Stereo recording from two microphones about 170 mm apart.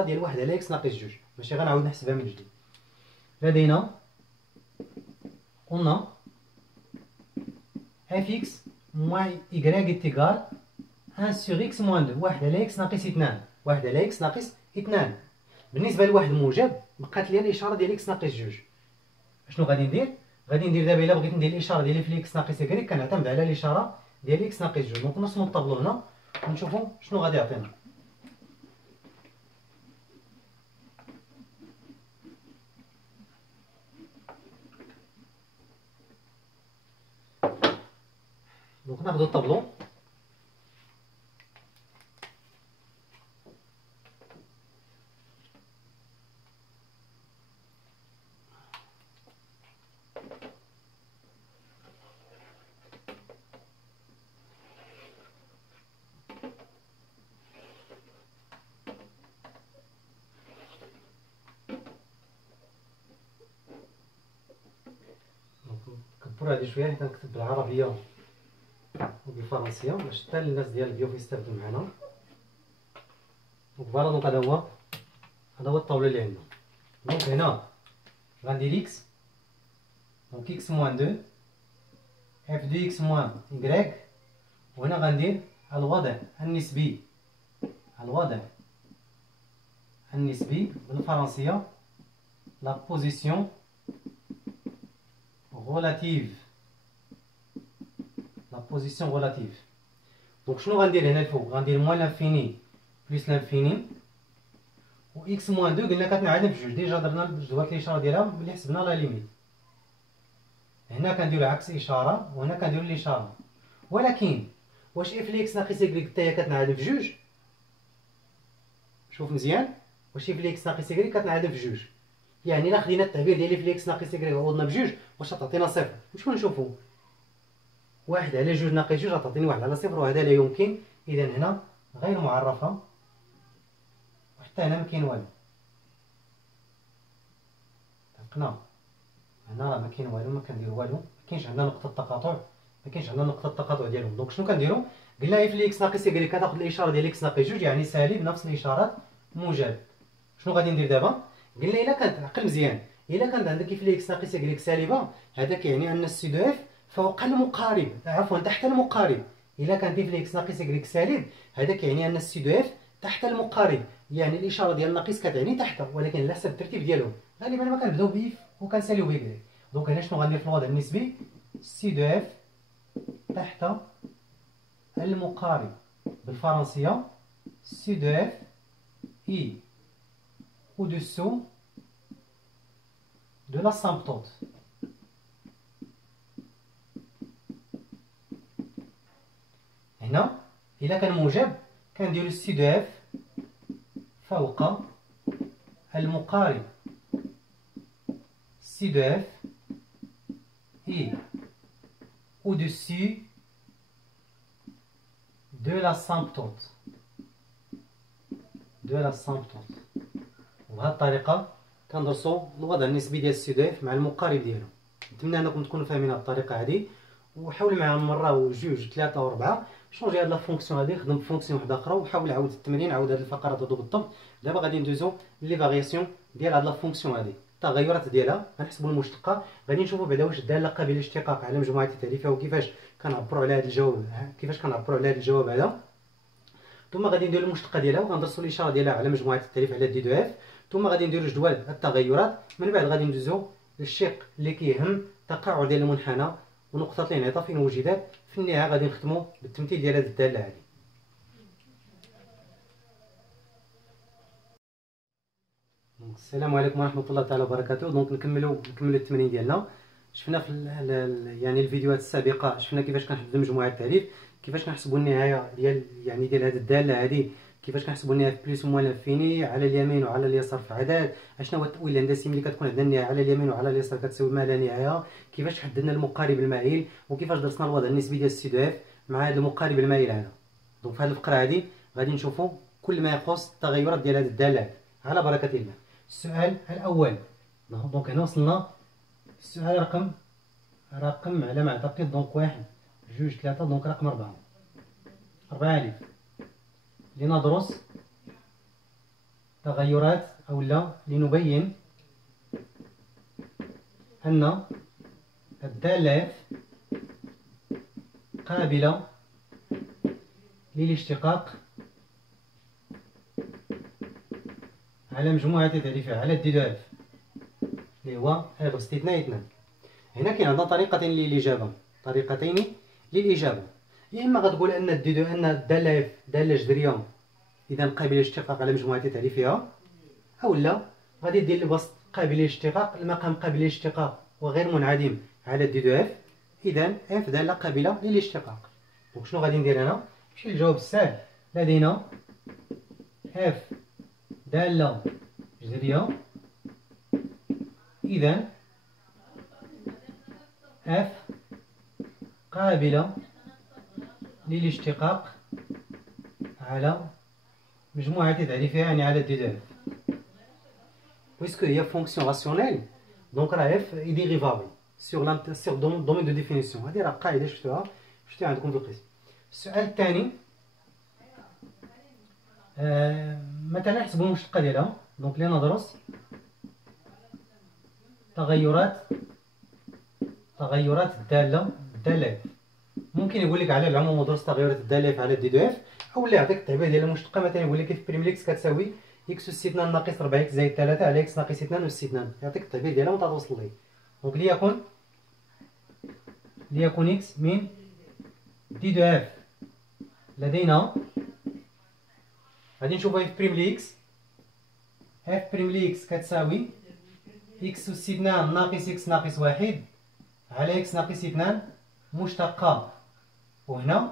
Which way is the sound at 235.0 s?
20° right (ahead or behind).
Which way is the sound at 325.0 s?
5° right (ahead or behind).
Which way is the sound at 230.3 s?
15° right (ahead or behind).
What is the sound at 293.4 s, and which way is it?
Speech, 10° left (ahead or behind).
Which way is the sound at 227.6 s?
20° right (ahead or behind).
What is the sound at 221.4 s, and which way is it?
Speech, 15° right (ahead or behind).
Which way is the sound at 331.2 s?
5° right (ahead or behind).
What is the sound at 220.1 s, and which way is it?
Speech, 5° right (ahead or behind).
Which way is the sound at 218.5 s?
20° right (ahead or behind).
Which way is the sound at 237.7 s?
20° right (ahead or behind).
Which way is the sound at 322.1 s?
20° right (ahead or behind).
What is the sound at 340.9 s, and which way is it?
Speech, 5° left (ahead or behind).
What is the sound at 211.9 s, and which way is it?
Speech, 25° right (ahead or behind).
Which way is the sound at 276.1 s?
15° right (ahead or behind).